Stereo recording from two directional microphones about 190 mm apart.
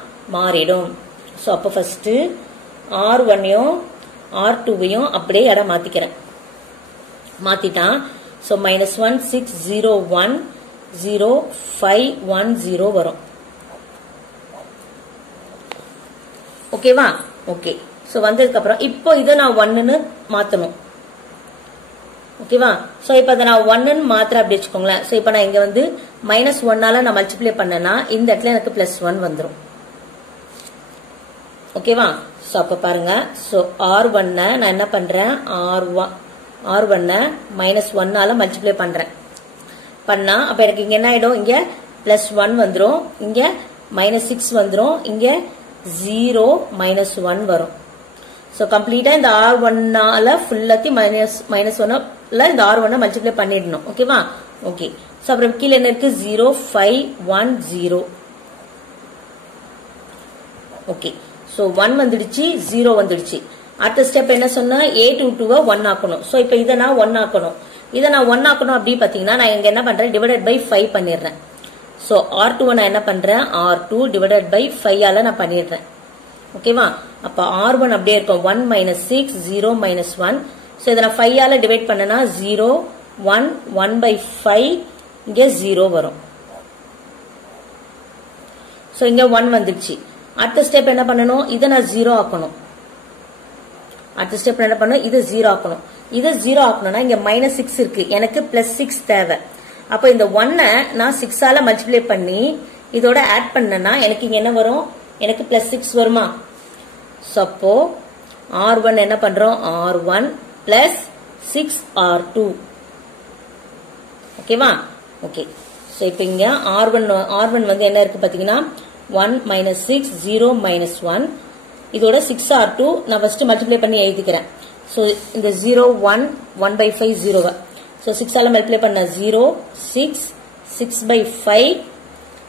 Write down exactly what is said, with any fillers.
மாறிடும். ஸோ அப்போ first R ஒன்னையும் ஆர் டூவையும் அப்படியே இடம் மாத்திக்கிறேன். மாத்திட்டான். So minus one six zero one zero five one zero வரும். ஓகேவா? ஓகே. ஸோ வந்ததுக்கு அப்புறம் இப்போ இதை நான் ஒன்னுன்னு மாத்தணும். ஓகேவா? ஸோ இப்போ அதை நான் ஒன்னுன்னு மாத்திர அப்படி வச்சுக்கோங்களேன். ஸோ இப்போ நான் இங்க வந்து மைனஸ் ஒன்னால நான் மல்டிப்ளை பண்ணேன்னா இந்த இடத்துல எனக்கு பிளஸ் ஒன் வந்துடும். ஓகேவா? ஸோ அப்போ பாருங்க. ஸோ ஆர் ஒன்னை நான் என்ன பண்றேன், ஆர் ஒன் ஆர் ஒன்னை மைனஸ் ஒன்னால மல்டிப்ளை பண்றேன். பண்ணா அப்ப எனக்கு இங்க என்ன ஆயிடும், இங்க பிளஸ் ஒன் வந்துடும், இங்க மைனஸ் சிக்ஸ் வந்துடும், இங்க ஜீரோ மைனஸ் ஒன் வரும். ஸோ கம்ப்ளீட்டா இந்த ஆர் ஒன்னால ஃபுல்லாத்தையும் மைனஸ் மைனஸ் ஒன்ல இந்த ஆர் ஒன்னை மல்டிப்ளை பண்ணிடணும். ஓகேவா? ஓகே. ஸோ அப்புறம் கீழே என்ன இருக்கு, zero five one zero. Okay. So one வந்துடுச்சு, ஜீரோ வந்துடுச்சு. அடுத்த ஸ்டெப் என்ன சொன்னா, ஏ டூ டூவை ஒன் ஆக்கணும். ஸோ இப்போ இதை நான் ஒன் ஆக்கணும். இதை நான் ஒன் ஆக்கணும் அப்படி பாத்தீங்கன்னா நான் இங்க என்ன பண்றேன், டிவைடட் பை ஃபைவ் பண்ணிடுறேன். ஸோ ஆர் டூ நான் என்ன பண்றேன், R two divided by five ஆல நான் பண்ணிடுறேன். ஓகேவா? அப்ப ஆர் ஒன் அப்படியே இருக்கும், one minus six zero minus one. So இதை நான் ஃபைவ் ஆல டிவைட் பண்ணனா zero one one by five, இங்க ஜீரோ வரும். ஸோ இங்க ஒன் வந்துடுச்சு. அடுத்த ஸ்டெப் என்ன பண்ணணும், இதை நான் ஜீரோ ஆக்கணும். அடுத்த ஸ்டெப் என்ன பண்ணணும், இதை ஜீரோ ஆக்கணும். இதை ஜீரோ ஆக்கணும்னா இங்க மைனஸ் சிக்ஸ் இருக்கு, எனக்கு பிளஸ் சிக்ஸ் தேவை. அப்ப இந்த ஒன்னை நான் சிக்ஸ் ஆல மல்டிப்ளை பண்ணி இதோட ஆட் பண்ணனா எனக்கு இங்க என்ன வரும், எனக்கு பிளஸ் சிக்ஸ் வருமா? சப்போ ஆர் ஒன் என்ன பண்றோம், R one plus six R two. ஓகேவா? ஓகே. ஸோ இப்போ இங்க ஆர் ஒன் ஆர் ஒன் வந்து என்ன இருக்கு பாத்தீங்கன்னா one minus six zero minus one. இதோட சிக்ஸ் ஆர் டூ நான் ஃபர்ஸ்ட் மல்டிப்ளை பண்ணி எழுதிக்கிறேன். ஸோ இந்த zero one one by five ஜீரோவை ஸோ சிக்ஸ் ஆல மல்டிப்ளை பண்ண zero six six by five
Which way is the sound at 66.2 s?
30° right (ahead or behind).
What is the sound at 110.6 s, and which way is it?
A woman's voice, 25° right (ahead or behind).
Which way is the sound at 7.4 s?
30° right (ahead or behind).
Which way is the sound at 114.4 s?
25° right (ahead or behind).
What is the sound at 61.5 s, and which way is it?
A woman's voice, 25° right (ahead or behind).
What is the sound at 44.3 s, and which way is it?
A woman's voice, 25° right (ahead or behind).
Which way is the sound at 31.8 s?
25° right (ahead or behind).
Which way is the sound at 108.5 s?
25° right (ahead or behind).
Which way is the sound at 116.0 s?
30° right (ahead or behind).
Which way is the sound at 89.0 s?
25° right (ahead or behind).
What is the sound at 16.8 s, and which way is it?
A woman's voice, centre (ahead or behind).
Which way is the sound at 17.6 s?
15° right (ahead or behind).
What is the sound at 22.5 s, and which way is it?
Speech, 25° right (ahead or behind).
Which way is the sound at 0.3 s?
30° right (ahead or behind).